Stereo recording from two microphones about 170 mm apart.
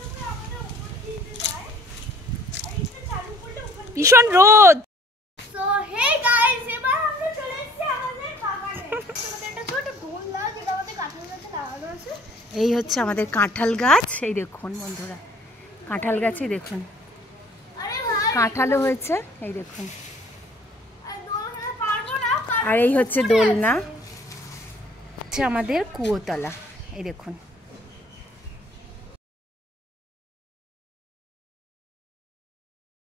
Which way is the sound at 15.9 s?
10° left (ahead or behind).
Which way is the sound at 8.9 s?
10° right (ahead or behind).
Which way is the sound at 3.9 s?
15° right (ahead or behind).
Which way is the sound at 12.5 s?
Centre (ahead or behind).